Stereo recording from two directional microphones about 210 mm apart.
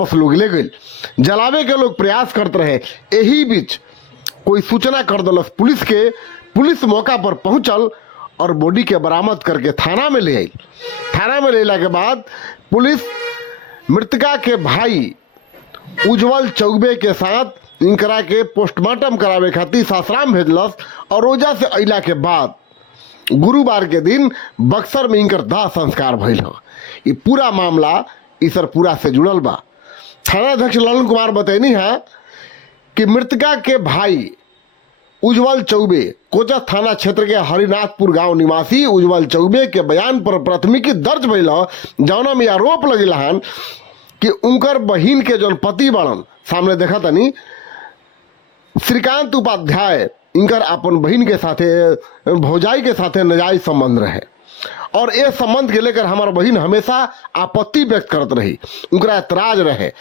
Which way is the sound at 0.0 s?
40° left (ahead or behind).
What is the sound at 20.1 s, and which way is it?
A man's voice, 40° left (ahead or behind).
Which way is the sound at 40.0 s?
35° left (ahead or behind).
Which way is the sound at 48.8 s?
40° left (ahead or behind).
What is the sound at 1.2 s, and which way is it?
Speech, 45° left (ahead or behind).